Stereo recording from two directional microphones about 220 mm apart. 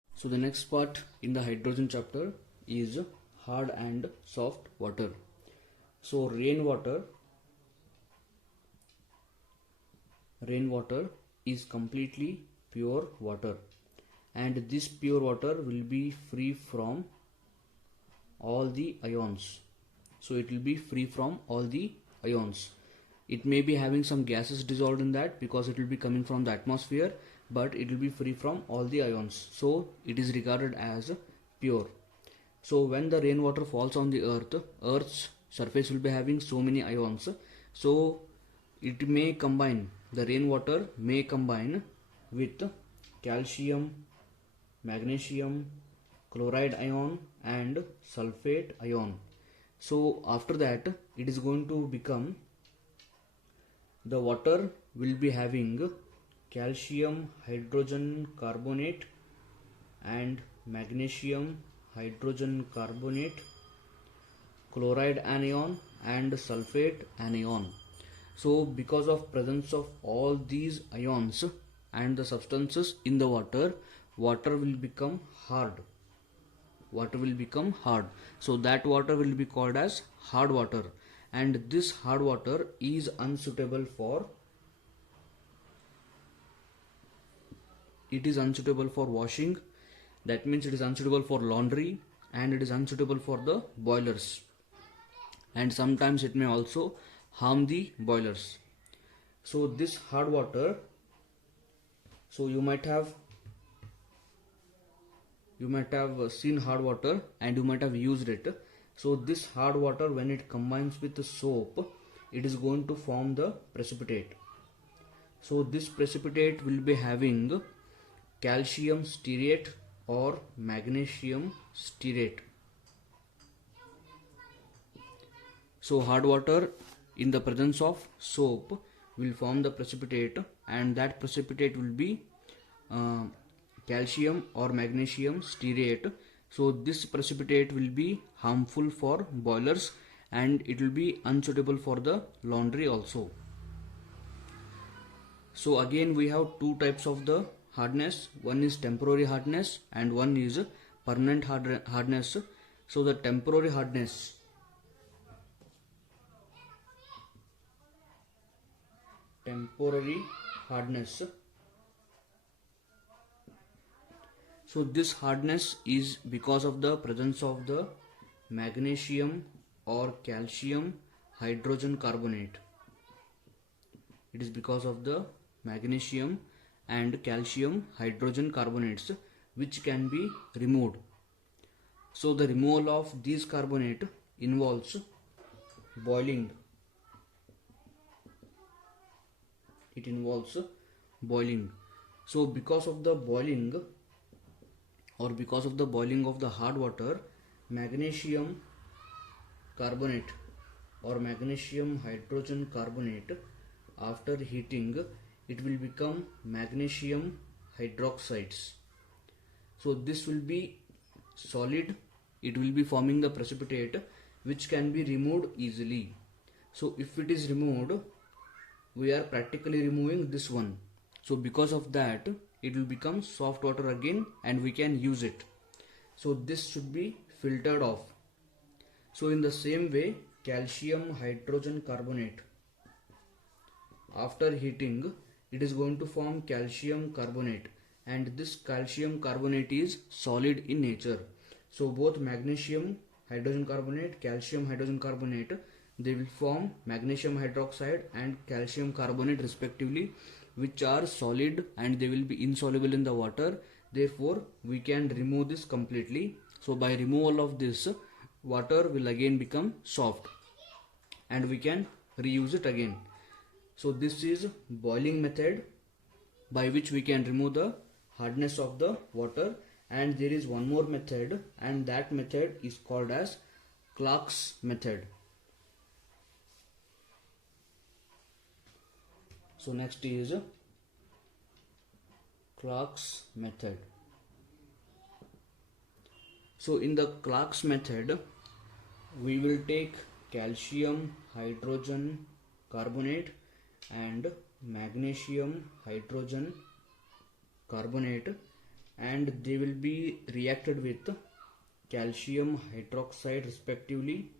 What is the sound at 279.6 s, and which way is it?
Speech, 25° left (ahead or behind).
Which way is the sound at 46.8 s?
35° left (ahead or behind).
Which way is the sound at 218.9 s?
45° left (ahead or behind).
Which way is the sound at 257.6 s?
40° left (ahead or behind).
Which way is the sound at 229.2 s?
45° left (ahead or behind).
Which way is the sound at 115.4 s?
40° left (ahead or behind).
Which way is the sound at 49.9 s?
35° left (ahead or behind).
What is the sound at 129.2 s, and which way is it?
Speech, 45° left (ahead or behind).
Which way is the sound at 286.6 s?
40° left (ahead or behind).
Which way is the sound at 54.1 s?
35° left (ahead or behind).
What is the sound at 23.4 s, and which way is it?
Speech, 35° left (ahead or behind).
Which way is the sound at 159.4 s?
35° left (ahead or behind).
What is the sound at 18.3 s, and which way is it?
Speech, 35° left (ahead or behind).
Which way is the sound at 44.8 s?
35° left (ahead or behind).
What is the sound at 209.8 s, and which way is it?
Speech, 45° left (ahead or behind).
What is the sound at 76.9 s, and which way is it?
Speech, 45° left (ahead or behind).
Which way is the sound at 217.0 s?
45° left (ahead or behind).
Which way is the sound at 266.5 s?
40° left (ahead or behind).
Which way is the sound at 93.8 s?
45° left (ahead or behind).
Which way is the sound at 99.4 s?
40° left (ahead or behind).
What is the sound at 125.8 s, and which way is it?
Speech, 40° left (ahead or behind).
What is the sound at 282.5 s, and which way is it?
Speech, 25° left (ahead or behind).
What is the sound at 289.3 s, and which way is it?
Speech, 30° left (ahead or behind).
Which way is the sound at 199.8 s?
40° left (ahead or behind).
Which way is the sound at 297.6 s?
40° left (ahead or behind).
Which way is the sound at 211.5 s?
45° left (ahead or behind).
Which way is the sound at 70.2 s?
40° left (ahead or behind).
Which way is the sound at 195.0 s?
35° left (ahead or behind).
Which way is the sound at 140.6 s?
50° left (ahead or behind).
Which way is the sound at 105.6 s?
40° left (ahead or behind).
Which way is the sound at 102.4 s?
35° left (ahead or behind).